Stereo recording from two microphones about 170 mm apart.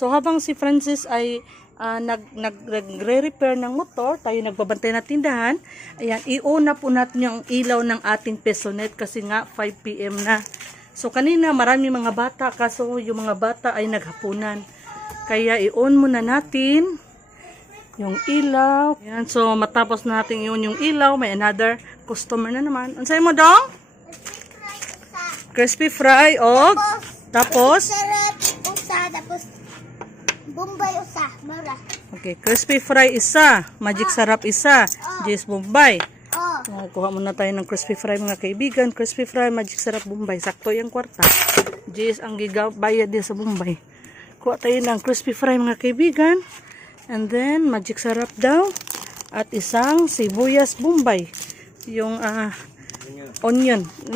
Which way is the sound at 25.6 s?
5° left (ahead or behind).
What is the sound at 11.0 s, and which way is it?
A woman's voice, 5° right (ahead or behind).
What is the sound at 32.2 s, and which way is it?
Speech, 15° left (ahead or behind).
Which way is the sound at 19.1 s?
5° left (ahead or behind).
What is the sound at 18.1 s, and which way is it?
A child's voice, 30° left (ahead or behind).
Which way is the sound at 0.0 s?
5° left (ahead or behind).